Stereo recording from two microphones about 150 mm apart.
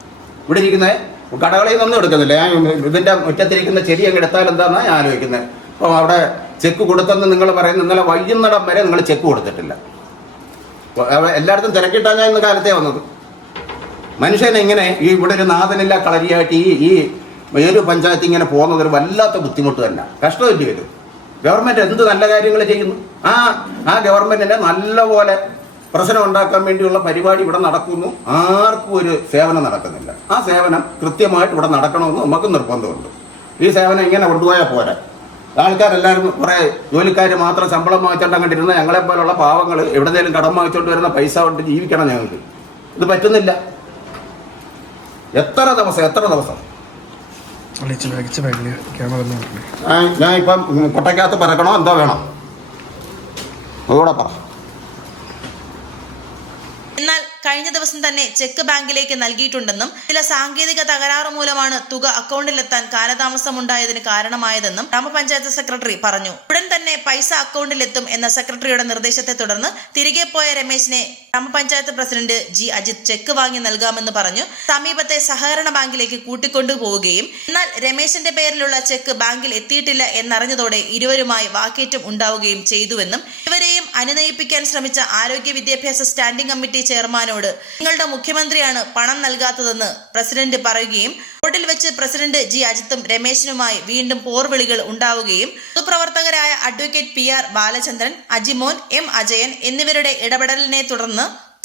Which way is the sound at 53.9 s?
25° left (ahead or behind).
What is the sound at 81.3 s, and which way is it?
Speech, 15° right (ahead or behind).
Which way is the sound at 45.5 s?
15° left (ahead or behind).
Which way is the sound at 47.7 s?
5° left (ahead or behind).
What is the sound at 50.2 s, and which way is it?
Speech, 15° left (ahead or behind).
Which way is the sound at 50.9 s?
Centre (ahead or behind).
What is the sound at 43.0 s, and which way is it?
Speech, 15° left (ahead or behind).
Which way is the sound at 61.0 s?
15° right (ahead or behind).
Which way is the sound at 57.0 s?
10° right (ahead or behind).